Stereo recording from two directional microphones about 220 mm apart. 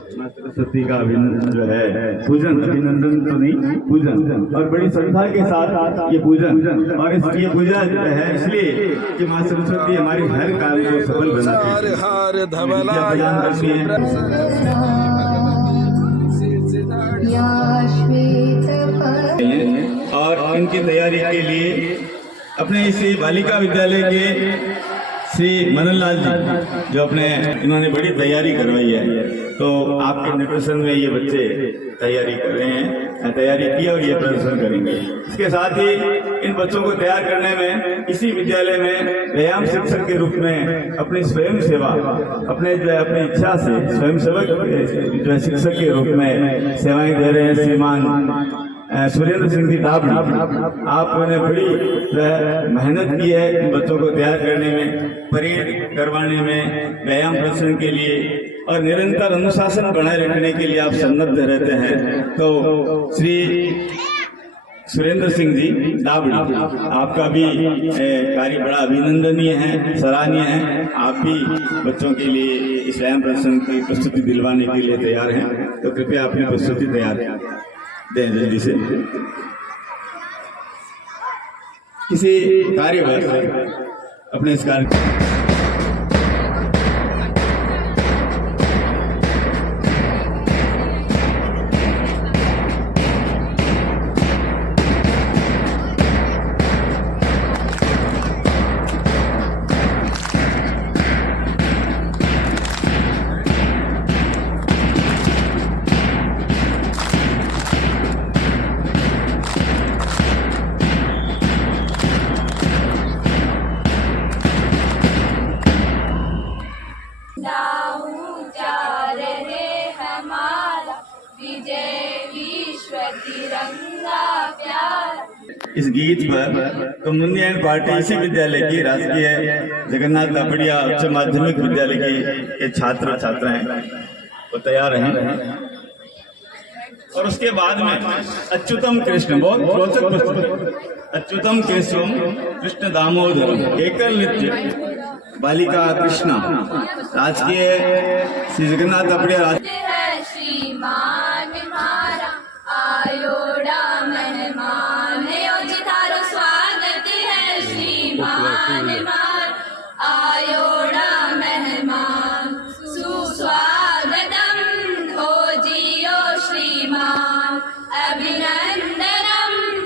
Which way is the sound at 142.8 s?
45° right (ahead or behind).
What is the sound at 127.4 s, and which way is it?
A man's voice, 45° left (ahead or behind).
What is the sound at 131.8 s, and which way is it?
A man's voice, 15° left (ahead or behind).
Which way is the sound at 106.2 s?
35° left (ahead or behind).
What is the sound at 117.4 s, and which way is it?
Child singing, 5° left (ahead or behind).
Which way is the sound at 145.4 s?
45° right (ahead or behind).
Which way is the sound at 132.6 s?
Centre (ahead or behind).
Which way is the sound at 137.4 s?
35° right (ahead or behind).